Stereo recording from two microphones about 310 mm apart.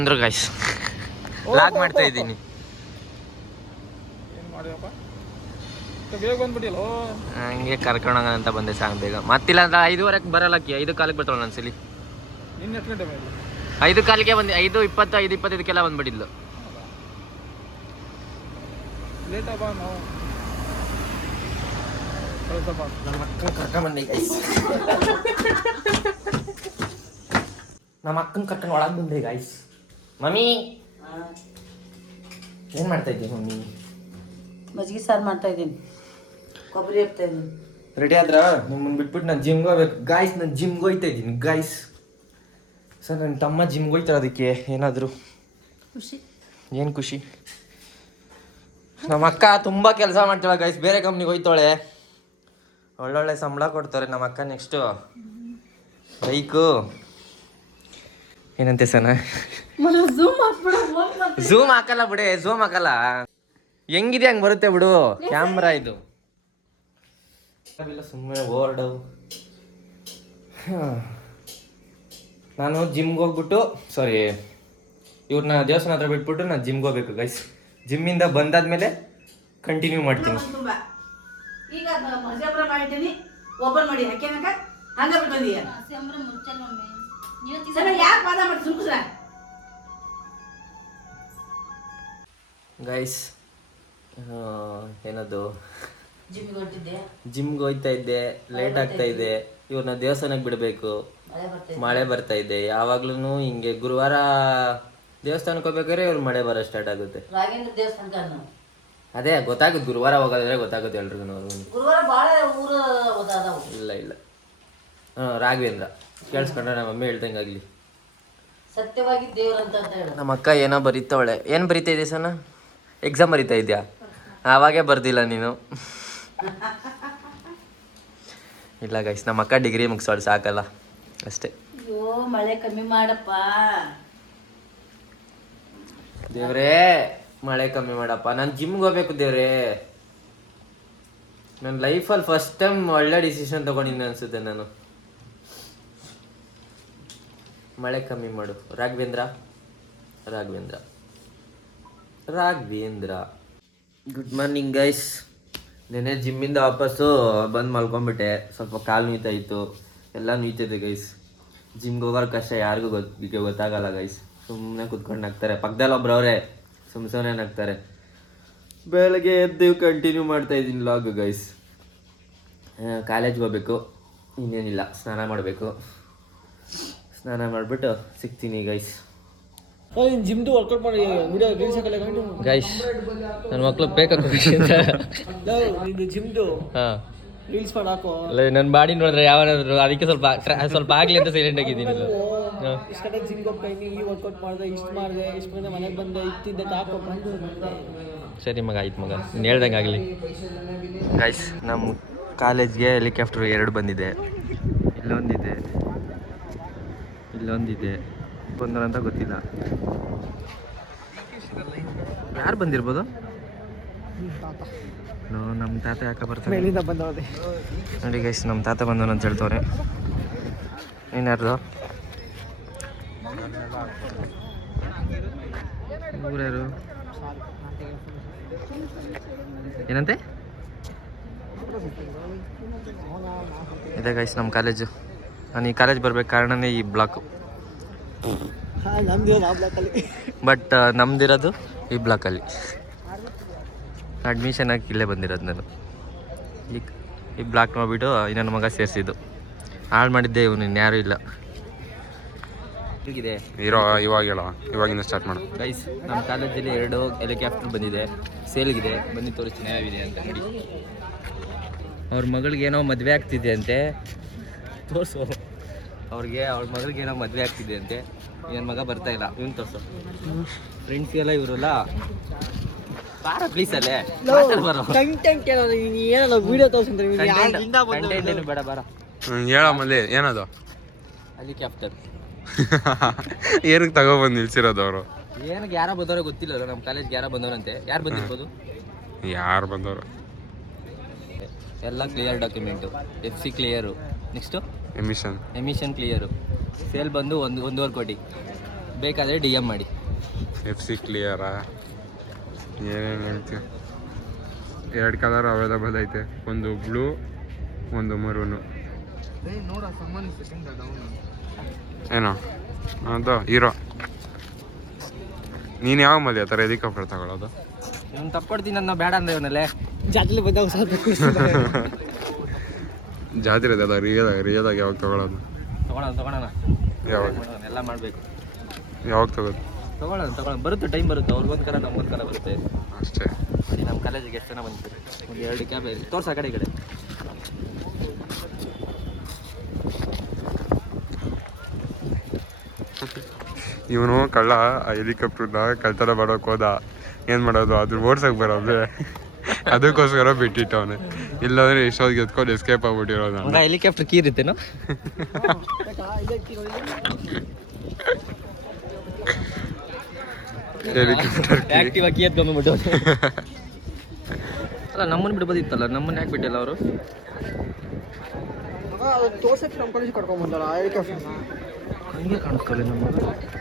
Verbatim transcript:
ಅಂದ್ರೆ guys lock ಮಾಡ್ತಾ ಇದ್ದೀನಿ. ಹಂಗೆ ಕರ್ಕೊಂಡೋಗ ಅಂತ ಬಂದೆ ಸಾಂಗ್ ಬೇಗ. ಮತ್ತಿಲ್ಲ ಅಂತ ಐದುವರೆಗೆ ಬರಲ್ಲಕ್ಕಿ ಐದು ಕಾಲಿಗೆ ಬರ್ತಾಳೆ ಒಂದ್ಸಲಿ. ಐದು ಕಾಲಿಗೆ ಬಂದು ಐದು ಇಪ್ಪತ್ತು ಐದು ಇಪ್ಪತ್ತೈದಕ್ಕೆಲ್ಲ ಬಂದ್ಬಿಟ್ಟಿದ್ಲು. ನಮ್ಮ ಅಕ್ಕನ ಕರ್ಕೊಂಡು ಒಳಗೆ ಬಂದೆ ಗಾಯ್ಸ್. ಮಮ್ಮಿ ಏನ್ ಮಾಡ್ತಾ ಇದ್ದೀನಿ ಮಮ್ಮಿ? ಮಜ್ಜಿಗೆ ಸಾರು ಮಾಡ್ತಾ ಇದ್ದೀನಿ, ಕೊಬ್ಬರಿ ಹಾಕ್ತಾ ಇದ್ದೀನಿ. ರೆಡಿ ಆದ್ರ? ನಿಮ್ಮನ್ನು ಬಿಟ್ಬಿಟ್ಟು ನಾನು ಜಿಮ್ಗೆ ಹೋಗ್ಬೇಕು ಗಾಯ್ಸ್. ನಾನು ಜಿಮ್ಗೆ ಹೋಗ್ತಾ ಇದ್ದೀನಿ ಗಾಯ್ಸ್. ಸರ್ ನನ್ನ ತಮ್ಮ ಜಿಮ್ಗೆ ಹೋಗ್ತಾರೆ, ಅದಕ್ಕೆ ಏನಾದರೂ ಖುಷಿ. ಏನು ಖುಷಿ? ನಮ್ಮ ಅಕ್ಕ ತುಂಬ ಕೆಲಸ ಮಾಡ್ತಾಳೆ ಗಾಯ್ಸ್, ಬೇರೆ ಕಂಪ್ನಿಗೆ ಹೋಯ್ತಾಳೆ, ಒಳ್ಳೊಳ್ಳೆ ಸಂಬಳ ಕೊಡ್ತಾರೆ ನಮ್ಮ ಅಕ್ಕ. ನೆಕ್ಸ್ಟು ಬೈಕು ಏನಂತೆ ಸನ ಝೂಮ್ ಹಾಕಲ್ಲ ಬಿಡೆ, ಝೂಮ್ ಹಾಕಲ್ಲ, ಹೆಂಗಿದೆ ಹಂಗೆ ಬರುತ್ತೆ ಬಿಡು ಕ್ಯಾಮ್ರಾ. ಇದು ಸುಮ್ಮನೆ ಓರ್ಡು. ನಾನು ಜಿಮ್ಗೆ ಹೋಗ್ಬಿಟ್ಟು ಸಾರಿ ಇವ್ರನ್ನ ದೇವಸ್ಥಾನ ಹತ್ರ ಬಿಟ್ಬಿಟ್ಟು ನಾನು ಜಿಮ್ಗೆ ಹೋಗ್ಬೇಕು ಗೈಸ್. ಜಿಮ್ಮಿಂದ ಬಂದಾದ್ಮೇಲೆ ಕಂಟಿನ್ಯೂ ಮಾಡ್ತೀನಿ. ಈಗ ಮಜಾಬ್ರ ಮಾಡಿದ್ದೀನಿ, ಓಪನ್ ಮಾಡಿ ಹಾಕೇನಕ ಹಂಗ ಬಿಟ್ಬಂದೀಯ. ಗೈಸ್ ಏನದು ಜಿಮ್ಗೆ ಹೋಗ್ತಾ ಇದ್ದೆ, ಲೇಟ್ ಆಗ್ತಾ ಇದೆ. ಇವ್ರನ್ನ ದೇವಸ್ಥಾನಕ್ಕೆ ಬಿಡಬೇಕು, ಮಳೆ ಬರ್ತಾ ಇದೆ. ಯಾವಾಗ್ಲೂ ಹಿಂಗೆ ಗುರುವಾರ ದೇವಸ್ಥಾನಕ್ಕೆ ಹೋಗ್ಬೇಕಾದ್ರೆ ಇವ್ರು ಮಳೆ ಬರೋ ಸ್ಟಾರ್ಟ್ ಆಗುತ್ತೆ. ಅದೇ ಗೊತ್ತಾಗುತ್ತೆ, ಗುರುವಾರ ಹೋಗೋದ್ರೆ ಗೊತ್ತಾಗುತ್ತೆ ಎಲ್ರಿಗೂ. ಇಲ್ಲ ಇಲ್ಲ ಹಾಂ ರಾಘವೇಂದ್ರ ಕೇಳಿಸ್ಕೊಂಡ್ರೆ ನಮ್ಮ ಮಮ್ಮಿ ಹೇಳ್ದಂಗಾಗ್ಲಿ. ಸತ್ಯವಾಗಿ ದೇವರಂತ ನಮ್ಮ ಅಕ್ಕ ಏನೋ ಬರೀತಾವಳೆ. ಏನು ಬರೀತಾ ಇದೆಯಾ ಸನ? ಎಕ್ಸಾಮ್ ಬರೀತಾ ಇದೆಯಾ? ಆವಾಗೇ ಬರ್ದಿಲ್ಲ ನೀನು. ಇಲ್ಲ ಗೈಸ್, ನಮ್ಮ ಅಕ್ಕ ಡಿಗ್ರಿ ಮುಗಿಸೋಳು ಸಾಕಲ್ಲ ಅಷ್ಟೇ. ಅಯ್ಯೋ ಮಳೆ ಕಮ್ಮಿ ಮಾಡಪ್ಪ ದೇವ್ರೇ, ಮಳೆ ಕಮ್ಮಿ ಮಾಡಪ್ಪ. ನಾನು ಜಿಮ್ಗೆ ಹೋಗ್ಬೇಕು ದೇವ್ರೇ. ನನ್ನ ಲೈಫಲ್ಲಿ ಫಸ್ಟ್ ಟೈಮ್ ಒಳ್ಳೆ ಡಿಸಿಷನ್ ತಗೊಂಡಿದ್ದೆ ಅನ್ಸುತ್ತೆ ನಾನು. ಮಳೆ ಕಮ್ಮಿ ಮಾಡು Raghavendra, Raghavendra, Raghavendra. Good morning guys. ನೆನ್ನೆ ಜಿಮ್ಮಿಂದ ವಾಪಸ್ಸು ಬಂದು ಮಲ್ಕೊಂಡ್ಬಿಟ್ಟೆ. ಸ್ವಲ್ಪ ಕಾಲು ನುಯ್ತಾ ಇತ್ತು, ಎಲ್ಲ ನುಯ್ತೈತೆ ಗೈಸ್. ಜಿಮ್ಗೆ ಹೋಗೋರು ಕಷ್ಟ ಯಾರಿಗೂ ಗೊತ್ತ ಗೊತ್ತಾಗಲ್ಲ ಗೈಸ್. ಸುಮ್ಮನೆ ಕುತ್ಕೊಂಡು ನಗ್ತಾರೆ, ಪಕ್ಕದಲ್ಲಿ ಒಬ್ರು ಅವರೇ ಸುಮ್ಮ ಸುಮ್ಮನೆ ನಗ್ತಾರೆ. ಬೆಳಗ್ಗೆ ಎದ್ದು ಕಂಟಿನ್ಯೂ ಮಾಡ್ತಾ ಇದ್ದೀನಿ ಲಾಗ್ ಗೈಸ್. ಕಾಲೇಜ್ಗೆ ಹೋಗ್ಬೇಕು, ಇನ್ನೇನಿಲ್ಲ, ಸ್ನಾನ ಮಾಡಬೇಕು. ಸ್ನಾನ ಮಾಡಿಬಿಟ್ಟು ಸಿಗ್ತೀನಿ ಗೈಸ್. ಜಿಮ್ದು ವರ್ಕೌಟ್ ಮಾಡಿ ವಿಡಿಯೋ ರೀಲ್ಸ್ ಹಾಕಲ್ಲ ಗೈಸ್. ನನ್ನ ಮಕ್ಳು ಬೇಕಾಗ ಜಿಮ್ದು ಹಾಂ ರೀಲ್ಸ್ ಮಾಡಿ ಹಾಕೋ. ಅಲ್ಲ ನನ್ನ ಬಾಡಿ ನೋಡಿದ್ರೆ ಯಾವನಾದ್ರು ಅದಕ್ಕೆ ಸ್ವಲ್ಪ ಸ್ವಲ್ಪ ಆಗಲಿ ಅಂತ ಸೈಲೆಂಟ್ ಆಗಿದ್ದೀನಿ. ಇಷ್ಟು ಕಡೆ ಜಿಮ್ಗೆ ಹೋಗ್ತಾ ಇದ್ದೀನಿ, ಈ ವರ್ಕೌಟ್ ಮಾಡಿದೆ, ಇಷ್ಟು ಮಾಡಿದೆ, ಇಷ್ಟು ಬಂದೆ, ಮನೆಗೆ ಬಂದೆ, ಇತ್ತಿದ್ದೆ ಹಾಕೋ. ಸರಿ ಮಗ, ಆಯ್ತು ಮಗ, ನೀನು ಹೇಳ್ದಂಗೆ ಆಗಲಿ ಗೈಸ್. ನಮ್ಮ ಕಾಲೇಜ್ಗೆ ಹೆಲಿಕಾಪ್ಟರ್ ಎರಡು ಬಂದಿದೆ, ಇಲ್ಲೊಂದಿದೆ, ಇಲ್ಲೊಂದಿದೆ, ಬಂದ್ರ ಅಂತ ಗೊತ್ತಿಲ್ಲ. ಯಾರು ಬಂದಿರ್ಬೋದು? ನಮ್ಮ ತಾತ ಯಾಕೆ ಬರ್ತಾರೆ ನೋಡಿ ಗೈಸ್, ನಮ್ಮ ತಾತ ಬಂದವನು ಅಂತ ಹೇಳ್ತವ್ರೆ. ನೀನು ಯಾರ್ದು? ಊರ್ಯಾರು? ಏನಂತೆ ಇದೆ ಗೈಸ್ ನಮ್ಮ ಕಾಲೇಜು. ನಾನು ಈ ಕಾಲೇಜ್ ಬರ್ಬೇಕು ಕಾರಣನೇ ಈ ಬ್ಲಾಕು. ಬಟ್ ನಮ್ದಿರೋದು ಈ ಬ್ಲಾಕಲ್ಲಿ. ಅಡ್ಮಿಷನ್ ಆಗಿ ಇಲ್ಲೇ ಬಂದಿರೋದು ನಾನು. ಈ ಈ ಬ್ಲಾಕ್ ನೋಡ್ಬಿಟ್ಟು ಇನ್ನೊಂದು ಮಗ ಸೇರಿಸಿದ್ದು. ಹಾಳು ಮಾಡಿದ್ದೆ ಇವನು, ಇನ್ಯಾರೂ ಇಲ್ಲ. ಹೀಗಿದೆ ಇರೋ ಇವಾಗ ಹೇಳೋ ಇವಾಗಿಂದ ಸ್ಟಾರ್ಟ್ ಮಾಡು ಗೈಸ್. ನಮ್ಮ ಕಾಲೇಜಲ್ಲಿ ಎರಡು ಹೆಲಿಕಾಪ್ಟರ್ ಬಂದಿದೆ, ಸೇಲ್ಗಿದೆ, ಬನ್ನಿ ತೋರಿಸ್ತೀನಿ ಯಾವಿದೆ ಅಂತ ನೋಡಿ. ಅವ್ರ ಮಗಳಿಗೆ ಏನೋ ಮದುವೆ ಆಗ್ತಿದೆ ಅಂತೆ, ತೋರಿಸು ಅವ್ರಿಗೆ. ಅವ್ರ ಮಗಳಿಗೆ ಏನೋ ಮದುವೆ ಆಗ್ತಿದೆ ಅಂತೆ, ನನ್ನ ಮಗ ಬರ್ತಾ ಇಲ್ಲ, ಇವನು ತೋರಿಸು. ಫ್ರೆಂಡ್ಸ್ಗೆಲ್ಲ ಇವರಲ್ಲ ಬಾರ ಪ್ಲೀಸ್ ಅಲ್ಲೇ ಕಂಟೆಂಟ್ ಏನಲ್ಲ ವಿಡಿಯೋ ತೋರಿಸ್ತಾರೆ. ಕಂಟೆಂಟ್ ಏನು ಬೇಡ, ಬಾರ ಹೇಳಮ್ಮಲ್ಲಿ ಏನದು ಹೆಲಿಕಾಪ್ಟರ್ ಏನಕ್ಕೆ ತಗೊಬಂದು ನಿಲ್ಸಿರೋದು ಅವರು? ಏನಕ್ಕೆ ಯಾರ ಬಂದವ್ರೆ ಗೊತ್ತಿಲ್ಲ. ನಮ್ಮ ಕಾಲೇಜ್ಗೆ ಯಾರ ಬಂದವ್ರಂತೆ. ಯಾರು ಬಂದಿರ್ಬೋದು? ಯಾರು ಬಂದವರು? ಎಲ್ಲ clear document, F C clear, next emission emission clear, sale ಬಂದು ಒಂದು ಒಂದೂವರೆ ಕೋಟಿ. ಬೇಕಾದರೆ ಡಿ ಎಮ್ ಮಾಡಿ. ಎಫ್ ಸಿ ಕ್ಲಿಯರಾ? ಏನೇನು ಹೇಳ್ತೀವಿ? ಎರಡು ಕಲರ್ ಅವೈಲಬಲ್ ಐತೆ, ಒಂದು ಬ್ಲೂ ಒಂದು ಮರೂನು. ಏನೋ ಅದು ಹೀರೋ. ನೀನು ಯಾವ ಮದುವೆ ಆ ಥರ ಹೆಲಿಕಾಪ್ಟರ್ ತಗೊಳ್ಳೋದು? ಇವನು ತಕ್ಕೊಡ್ತೀನಿ ನನ್ನ ಬೇಡ ಅಂದ್ರೆ ಇವನಲ್ಲೇ ಜಾತ್ರೆ ಬಂದಾಗ ಜಾತ್ರೆ ಇದೆ ಅದ ರಿಯದಾಗ ರಿಯದಾಗ ಯಾವಾಗ ತಗೊಳ್ಳೋದು? ತಗೊಳ್ಳೋಣ ತಗೊಳ್ಳೋಣ ಯಾವಾಗ ಎಲ್ಲ ಮಾಡಬೇಕು. ಯಾವಾಗ ತಗೋದು? ತಗೊಳ್ಳೋಣ ತಗೊಳ್ಳೋಣ ಬರುತ್ತೆ, ಟೈಮ್ ಬರುತ್ತೆ. ಅವ್ರಿಗೊಂದು ಕಲ ನಮ್ಗೊಂದು ಕಲ ಬರುತ್ತೆ ಅಷ್ಟೇ. ನೋಡಿ ನಮ್ಮ ಕಾಲೇಜಿಗೆ ಎಷ್ಟು ಜನ ಬಂದಿದ್ದಾರೆ? ಒಂದು ಎರಡು ಕ್ಯಾಬ್ ತೋರ್ಸ ಆ ಕಡೆ ಈ ಕಡೆ. ಇವನು ಕಳ್ಳ ಆ ಹೆಲಿಕಾಪ್ಟರ್ನ ಕಳ್ತನ ಮಾಡೋಕೆ ಹೋದ. ಏನು ಮಾಡೋದು, ಅದ್ರ ಓಡ್ಸಕ್ಕೆ ಬರೋದ್ರೆ ಅದಕ್ಕೋಸ್ಕರ ಬಿಟ್ಟಿಟ್ಟು ಅವನು. ಇಲ್ಲಾಂದ್ರೆ ಇಷ್ಟೊತ್ತಿಗೆ ಎತ್ಕೊಂಡು escape ಆಗ್ಬಿಟ್ಟಿರೋದು. Helicopter key ಇರುತ್ತೇನೋ? Helicopter active key ಎತ್ಕೊಂಡ್ಬಿಟ್ಟು ಅಲ್ಲ ನಮ್ಮನ್ನು ಬಿಡ್ಬೋದಿತ್ತಲ್ಲ, ನಮ್ಮನ್ನ ಯಾಕೆ ಬಿಟ್ಟಿಲ್ಲ ಅವರು? ತೋರ್ಸಕ್ಕೆ ನಮ್ಮ ಕಾಲೇಜ್ ಕರ್ಕೊಂಡ್ಬಂದಾರ ಹೆಲಿಕಾಪ್ಟರ್. ಹಂಗೆ ಕಾಣಿಸ್ಕೊಳ್ಳಿ ನಮ್ಮ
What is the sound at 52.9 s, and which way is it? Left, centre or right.
A man's voice, centre.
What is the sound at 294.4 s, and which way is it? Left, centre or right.
Speech, centre.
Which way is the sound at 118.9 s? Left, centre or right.
Centre.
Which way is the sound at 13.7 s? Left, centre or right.
Centre.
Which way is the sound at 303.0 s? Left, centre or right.
Centre.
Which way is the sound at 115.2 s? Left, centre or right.
Centre.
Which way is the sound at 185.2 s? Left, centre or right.
Centre.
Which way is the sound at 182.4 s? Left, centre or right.
Centre.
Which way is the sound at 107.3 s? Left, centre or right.
Centre.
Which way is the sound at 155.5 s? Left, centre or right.
Centre.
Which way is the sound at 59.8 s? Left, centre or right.
Centre.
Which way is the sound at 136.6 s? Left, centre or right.
Centre.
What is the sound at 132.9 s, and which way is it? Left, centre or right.
Speech, centre.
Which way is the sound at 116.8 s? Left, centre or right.
Centre.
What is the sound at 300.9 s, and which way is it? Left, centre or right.
Speech, centre.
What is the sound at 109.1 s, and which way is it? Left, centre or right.
Speech, centre.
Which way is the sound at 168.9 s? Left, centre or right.
Centre.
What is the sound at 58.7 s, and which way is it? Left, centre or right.
Speech, left.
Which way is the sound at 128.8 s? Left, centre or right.
Centre.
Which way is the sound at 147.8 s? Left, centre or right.
Centre.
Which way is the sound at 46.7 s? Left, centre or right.
Centre.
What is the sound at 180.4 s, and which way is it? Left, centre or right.
A man's voice, centre.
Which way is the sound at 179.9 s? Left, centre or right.
Centre.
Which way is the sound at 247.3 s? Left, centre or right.
Centre.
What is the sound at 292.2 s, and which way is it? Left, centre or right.
Speech, left.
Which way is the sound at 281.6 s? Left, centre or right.
Centre.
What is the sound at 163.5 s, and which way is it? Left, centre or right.
Speech, centre.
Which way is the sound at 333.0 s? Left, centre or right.
Centre.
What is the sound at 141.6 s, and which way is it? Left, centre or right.
Speech, centre.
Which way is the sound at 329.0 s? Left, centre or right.
Centre.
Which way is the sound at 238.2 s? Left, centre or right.
Centre.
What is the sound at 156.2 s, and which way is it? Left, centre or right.
Speech, centre.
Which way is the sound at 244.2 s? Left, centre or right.
Centre.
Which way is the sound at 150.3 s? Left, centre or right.
Centre.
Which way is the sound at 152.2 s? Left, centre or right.
Centre.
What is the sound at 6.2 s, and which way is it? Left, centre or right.
Speech, centre.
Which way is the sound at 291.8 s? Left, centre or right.
Centre.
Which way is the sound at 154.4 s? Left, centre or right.
Centre.